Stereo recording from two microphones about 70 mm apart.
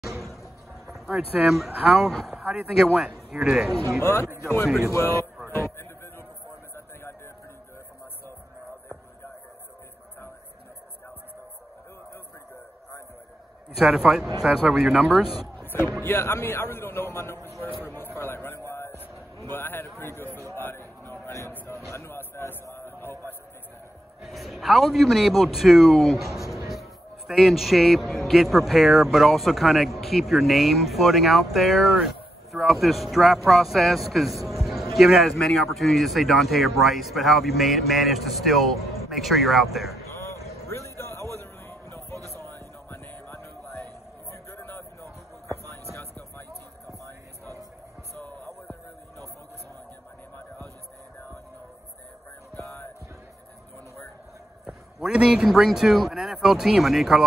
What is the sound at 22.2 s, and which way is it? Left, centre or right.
A man's voice, left.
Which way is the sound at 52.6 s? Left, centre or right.
Left.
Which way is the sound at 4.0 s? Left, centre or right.
Left.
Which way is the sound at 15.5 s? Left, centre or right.
Left.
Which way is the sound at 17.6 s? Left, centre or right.
Left.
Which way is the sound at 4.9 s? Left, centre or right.
Left.